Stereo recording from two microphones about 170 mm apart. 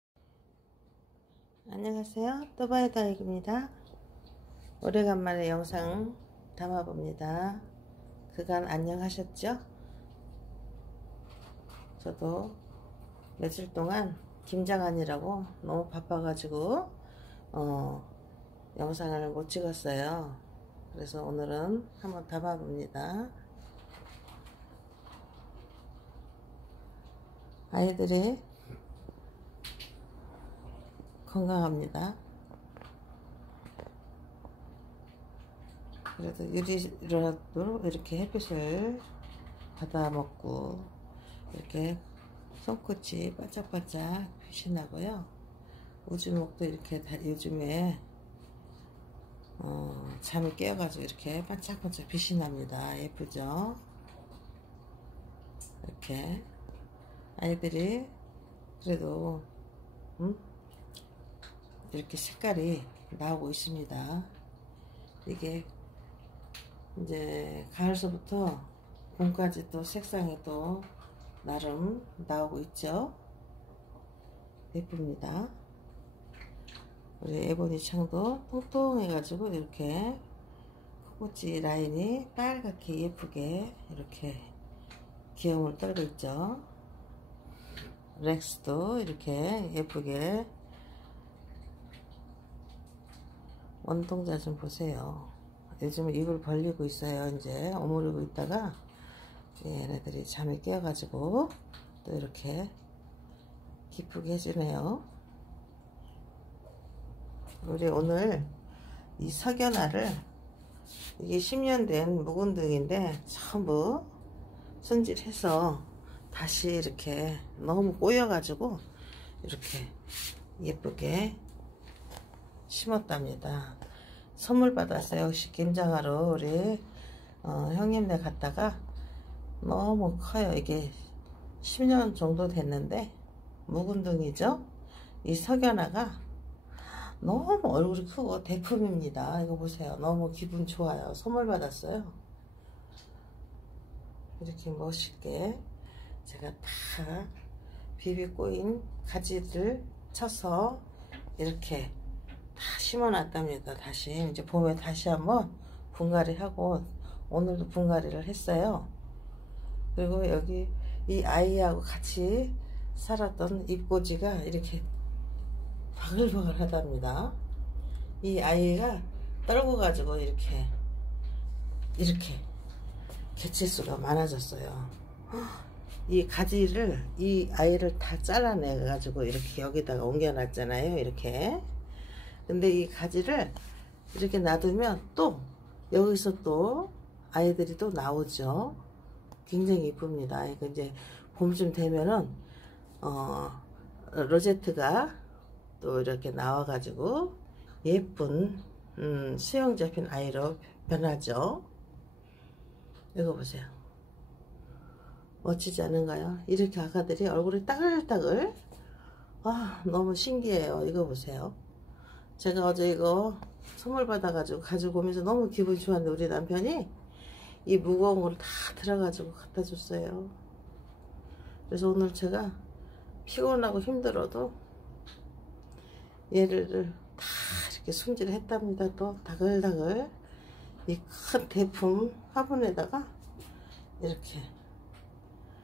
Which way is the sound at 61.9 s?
40° left (ahead or behind).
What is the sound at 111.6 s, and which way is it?
Speech, 5° left (ahead or behind).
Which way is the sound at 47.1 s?
40° left (ahead or behind).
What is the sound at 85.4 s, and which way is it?
Speech, 45° left (ahead or behind).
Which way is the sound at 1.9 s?
5° right (ahead or behind).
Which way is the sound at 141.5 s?
30° left (ahead or behind).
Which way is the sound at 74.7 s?
40° left (ahead or behind).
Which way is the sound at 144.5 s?
25° left (ahead or behind).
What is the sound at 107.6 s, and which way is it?
Speech, 20° left (ahead or behind).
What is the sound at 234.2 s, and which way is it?
A woman's voice, 25° left (ahead or behind).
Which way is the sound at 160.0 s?
10° left (ahead or behind).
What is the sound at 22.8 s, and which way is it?
A woman's voice, centre (ahead or behind).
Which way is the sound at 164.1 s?
30° left (ahead or behind).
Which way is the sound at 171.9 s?
30° left (ahead or behind).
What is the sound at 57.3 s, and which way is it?
Speech, 45° left (ahead or behind).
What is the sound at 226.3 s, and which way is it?
A woman's voice, 20° left (ahead or behind).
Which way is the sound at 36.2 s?
30° left (ahead or behind).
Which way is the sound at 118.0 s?
5° left (ahead or behind).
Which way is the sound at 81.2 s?
50° left (ahead or behind).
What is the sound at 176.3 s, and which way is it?
A woman's voice, 10° left (ahead or behind).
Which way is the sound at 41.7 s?
40° left (ahead or behind).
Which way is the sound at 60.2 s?
35° left (ahead or behind).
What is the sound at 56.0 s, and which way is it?
Speech, 45° left (ahead or behind).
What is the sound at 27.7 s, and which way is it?
Speech, 25° left (ahead or behind).